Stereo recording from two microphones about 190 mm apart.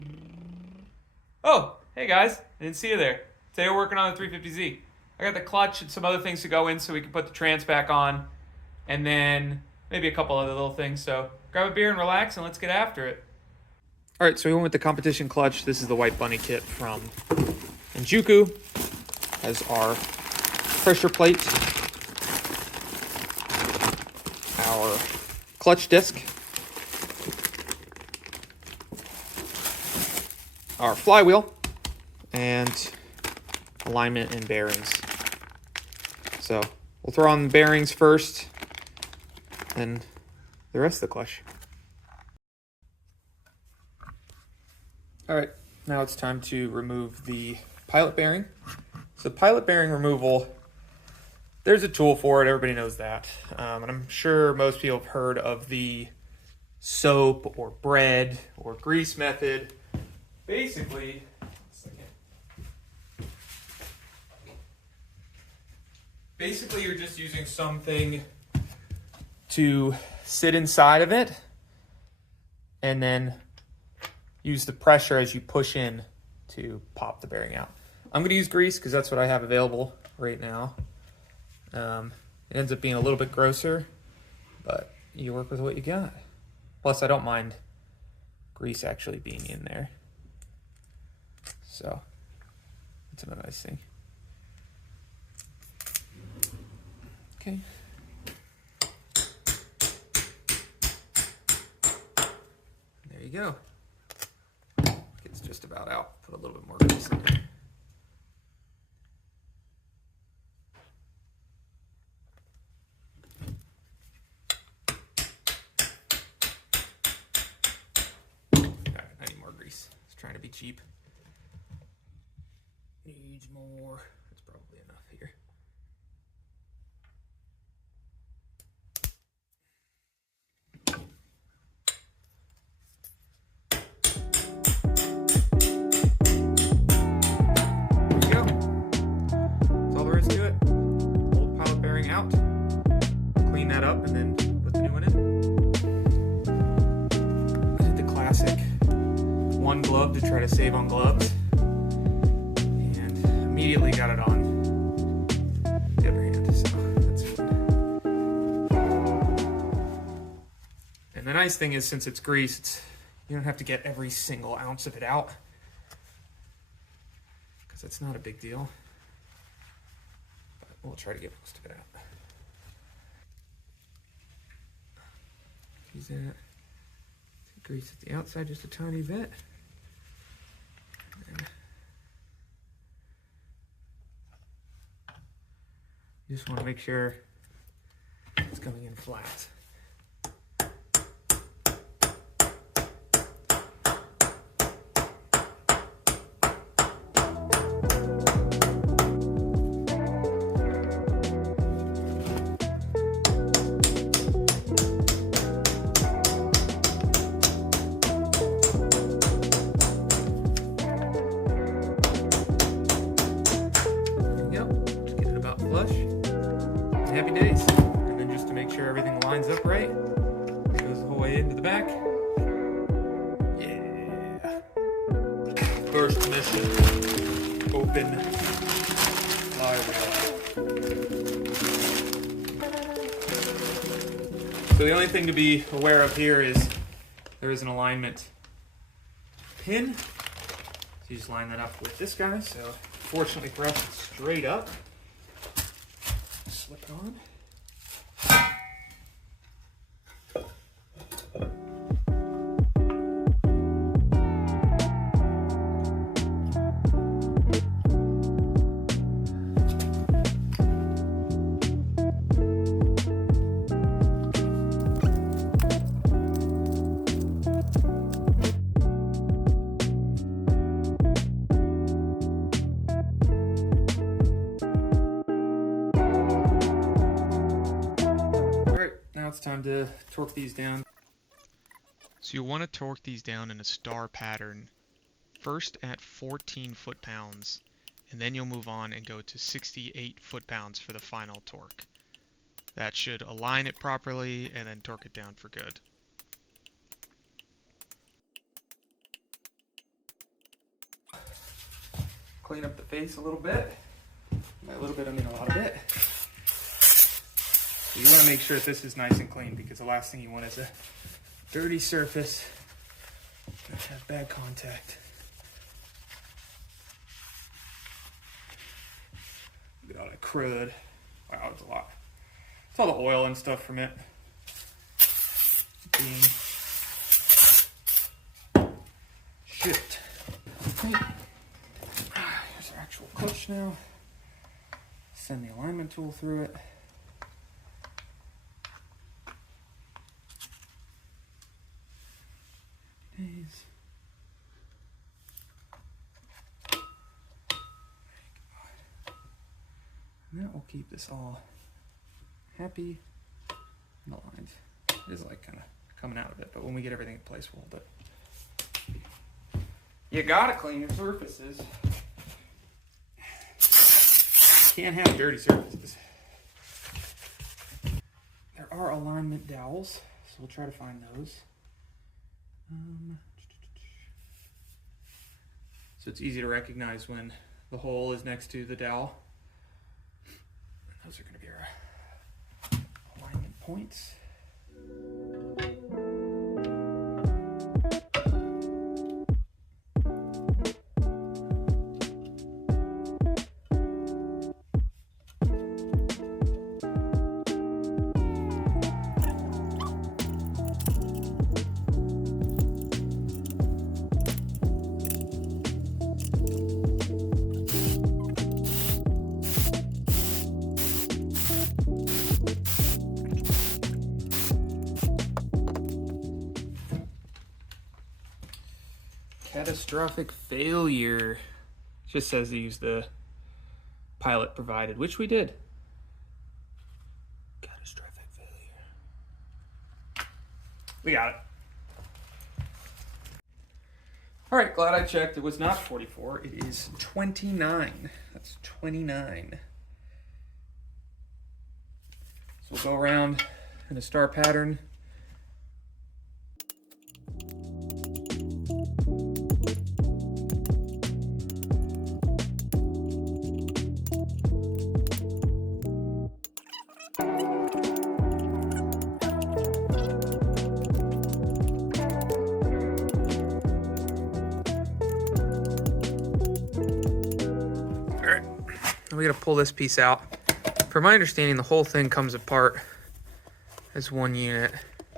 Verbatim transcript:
Oh, hey guys, I didn't see you there. Today we're working on the three fifty Z. I got the clutch and some other things to go in so we can put the trans back on, and then maybe a couple other little things. So grab a beer and relax, and let's get after it. All right, so we went with the competition clutch. This is the White Bunny kit from Enjuku as our pressure plate, our clutch disc, our flywheel, and alignment and bearings. So we'll throw on the bearings first and the rest of the clutch. All right, now it's time to remove the pilot bearing. So pilot bearing removal, there's a tool for it, everybody knows that. Um, and I'm sure most people have heard of the soap or bread or grease method. Basically, basically you're just using something to sit inside of it and then use the pressure as you push in to pop the bearing out. I'm gonna use grease because that's what I have available right now. Um, it ends up being a little bit grosser, but you work with what you got. Plus I don't mind grease actually being in there. So that's another nice thing. Okay. There you go. It's just about out. Put a little bit more grease in there. Alright, I need more grease. It's trying to be cheap. Needs more. That's probably enough here. Up and then put the new one in. I did the classic one glove to try to save on gloves and immediately got it on the other hand, so that's fun. And the nice thing is, since it's grease, it's, you don't have to get every single ounce of it out because it's not a big deal, but we'll try to get most of it out. Use that grease at the outside just a tiny bit. And you just want to make sure it's coming in flat. Happy days. And then just to make sure everything lines up right, goes the whole way into the back. Yeah. First mission, open flywheel. So the only thing to be aware of here is there is an alignment pin. So you just line that up with this guy. So fortunately for us, it's straight up. Slip it on. It's time to torque these down. So you'll want to torque these down in a star pattern, first at fourteen foot-pounds, and then you'll move on and go to sixty-eight foot-pounds for the final torque. That should align it properly and then torque it down for good. Clean up the face a little bit. By a little bit, I mean a lot of it. You want to make sure that this is nice and clean, because the last thing you want is a dirty surface that has bad contact. Look at all that crud. Wow, that's a lot. It's all the oil and stuff from it being shipped. Okay. Here's our actual clutch now. Send the alignment tool through it. And that will keep this all happy and aligned. It is like kind of coming out of it, but when we get everything in place, we'll hold it. You gotta clean your surfaces. Can't have dirty surfaces. There are alignment dowels, so we'll try to find those. Um, so it's easy to recognize when the hole is next to the dowel. Those are going to be our alignment points. Catastrophic failure. It just says to use the pilot provided, which we did. Catastrophic failure. We got it. All right, glad I checked. It was not forty-four. It is twenty-nine. That's twenty-nine. So we'll go around in a star pattern. We gotta pull this piece out. From my understanding, the whole thing comes apart as one unit.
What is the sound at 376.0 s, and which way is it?
Speech, 55° right (ahead or behind).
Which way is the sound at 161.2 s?
55° left (ahead or behind).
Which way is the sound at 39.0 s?
Centre (ahead or behind).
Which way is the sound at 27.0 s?
15° left (ahead or behind).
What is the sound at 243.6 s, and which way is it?
Speech, 30° right (ahead or behind).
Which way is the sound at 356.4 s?
50° right (ahead or behind).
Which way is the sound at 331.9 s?
15° right (ahead or behind).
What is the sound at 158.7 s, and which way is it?
Music, centre (ahead or behind).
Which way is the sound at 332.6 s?
25° right (ahead or behind).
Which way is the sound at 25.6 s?
5° left (ahead or behind).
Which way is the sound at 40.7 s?
10° right (ahead or behind).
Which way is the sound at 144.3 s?
Centre (ahead or behind).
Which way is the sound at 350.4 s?
45° right (ahead or behind).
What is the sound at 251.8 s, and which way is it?
Music, centre (ahead or behind).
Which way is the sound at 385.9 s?
Centre (ahead or behind).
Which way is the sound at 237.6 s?
45° right (ahead or behind).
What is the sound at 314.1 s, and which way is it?
Speech, 60° right (ahead or behind).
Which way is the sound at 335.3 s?
45° right (ahead or behind).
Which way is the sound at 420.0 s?
25° right (ahead or behind).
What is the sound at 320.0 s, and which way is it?
Speech, 60° right (ahead or behind).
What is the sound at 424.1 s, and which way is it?
Speech, 35° right (ahead or behind).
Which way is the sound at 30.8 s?
Centre (ahead or behind).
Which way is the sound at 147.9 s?
55° left (ahead or behind).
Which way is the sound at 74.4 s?
20° left (ahead or behind).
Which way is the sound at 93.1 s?
30° left (ahead or behind).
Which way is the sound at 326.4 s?
Centre (ahead or behind).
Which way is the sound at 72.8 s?
20° left (ahead or behind).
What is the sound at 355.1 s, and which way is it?
Speech, 50° right (ahead or behind).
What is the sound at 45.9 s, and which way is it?
Speech, 15° right (ahead or behind).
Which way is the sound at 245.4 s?
25° right (ahead or behind).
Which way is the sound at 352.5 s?
45° right (ahead or behind).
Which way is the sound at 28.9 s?
15° left (ahead or behind).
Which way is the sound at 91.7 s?
25° left (ahead or behind).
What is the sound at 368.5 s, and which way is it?
Speech, 45° right (ahead or behind).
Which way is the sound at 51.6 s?
10° right (ahead or behind).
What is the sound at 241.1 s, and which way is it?
Speech, 45° right (ahead or behind).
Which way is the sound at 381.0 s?
50° right (ahead or behind).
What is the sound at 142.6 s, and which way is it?
Music, centre (ahead or behind).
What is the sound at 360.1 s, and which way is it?
Speech, 5° right (ahead or behind).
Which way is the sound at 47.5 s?
25° right (ahead or behind).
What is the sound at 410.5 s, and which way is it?
Music, centre (ahead or behind).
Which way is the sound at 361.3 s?
25° right (ahead or behind).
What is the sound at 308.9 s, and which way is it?
Speech, 50° right (ahead or behind).